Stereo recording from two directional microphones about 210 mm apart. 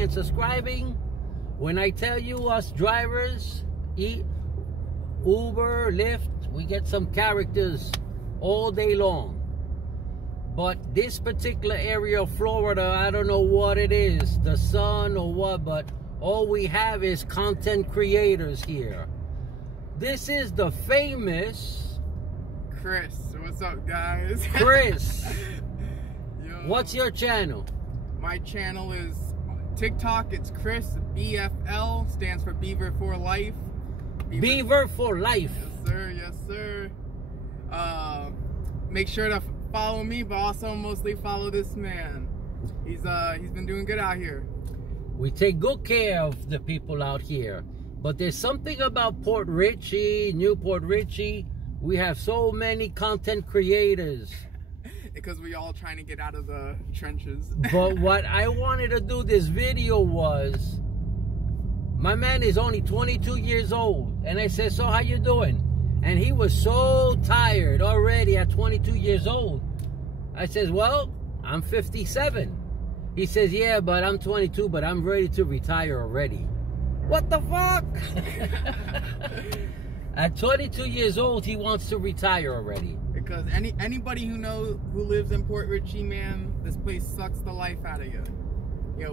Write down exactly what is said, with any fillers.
and subscribing. When I tell you us drivers, eat Uber, Lyft, we get some characters all day long. But this particular area of Florida, I don't know what it is, the sun or what, but all we have is content creators here. This is the famous Chris. What's up, guys? Chris. Yo. What's your channel? My channel is TikTok. It's Chris B F L, stands for Beaver for Life. Beaver, Beaver for Life. Yes, sir. Yes, sir. Uh, make sure to follow me, but also mostly follow this man. He's uh he's been doing good out here. We take good care of the people out here. But there's something about Port Richey, Newport Richey. We have so many content creators. Because we all trying to get out of the trenches. But what I wanted to do this video was, my man is only twenty-two years old. And I said, so how you doing? And he was so tired already at twenty-two years old. I says, well, I'm fifty-seven. He says, yeah, but I'm twenty-two, but I'm ready to retire already. What the fuck? At twenty-two years old, he wants to retire already. Because any anybody who knows who lives in Port Richey, man, this place sucks the life out of you.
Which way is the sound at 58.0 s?
15° left (ahead or behind).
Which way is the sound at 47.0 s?
20° left (ahead or behind).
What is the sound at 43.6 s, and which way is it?
Speech, 5° right (ahead or behind).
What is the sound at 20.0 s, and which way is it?
Speech, 15° left (ahead or behind).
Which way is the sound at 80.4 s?
20° left (ahead or behind).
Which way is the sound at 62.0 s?
15° left (ahead or behind).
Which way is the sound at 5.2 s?
15° left (ahead or behind).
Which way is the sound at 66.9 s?
15° left (ahead or behind).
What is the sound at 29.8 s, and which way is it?
Speech, 5° right (ahead or behind).